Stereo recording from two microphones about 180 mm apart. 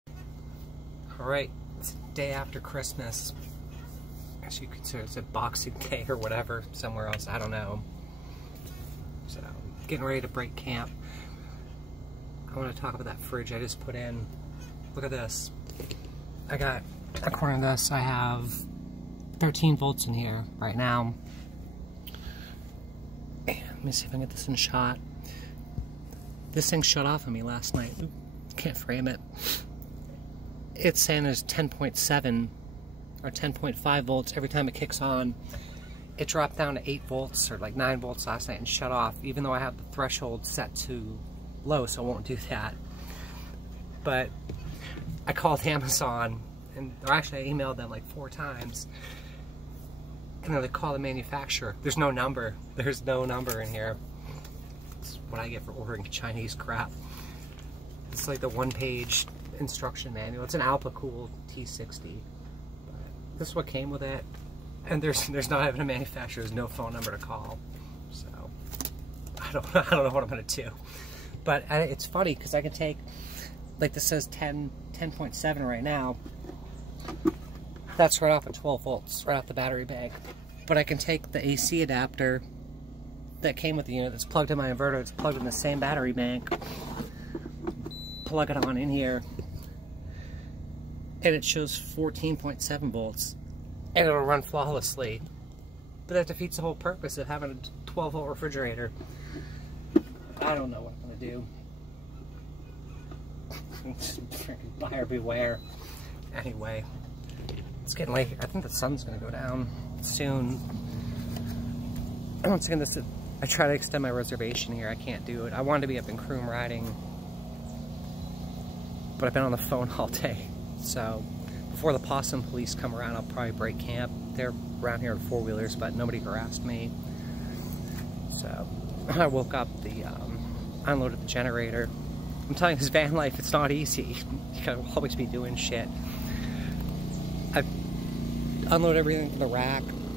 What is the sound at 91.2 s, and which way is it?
Speech, 45° right (ahead or behind).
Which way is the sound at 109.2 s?
5° left (ahead or behind).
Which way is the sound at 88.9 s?
25° right (ahead or behind).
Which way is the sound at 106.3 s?
Centre (ahead or behind).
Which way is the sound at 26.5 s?
55° right (ahead or behind).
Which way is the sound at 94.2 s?
10° right (ahead or behind).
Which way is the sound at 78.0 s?
35° right (ahead or behind).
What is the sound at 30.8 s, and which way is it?
Speech, 55° right (ahead or behind).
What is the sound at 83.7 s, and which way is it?
Speech, 35° right (ahead or behind).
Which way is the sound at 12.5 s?
10° right (ahead or behind).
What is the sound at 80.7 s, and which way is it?
Speech, 60° right (ahead or behind).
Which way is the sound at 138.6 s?
30° right (ahead or behind).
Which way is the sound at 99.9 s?
40° left (ahead or behind).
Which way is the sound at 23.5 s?
50° right (ahead or behind).